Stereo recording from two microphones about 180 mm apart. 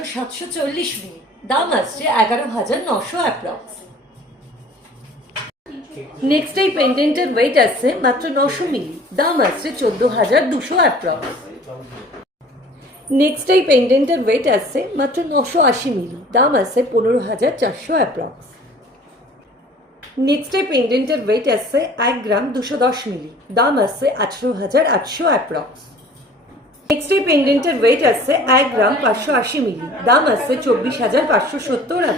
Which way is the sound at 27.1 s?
65° right (ahead or behind).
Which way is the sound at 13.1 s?
65° right (ahead or behind).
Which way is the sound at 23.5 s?
65° right (ahead or behind).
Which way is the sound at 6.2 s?
55° right (ahead or behind).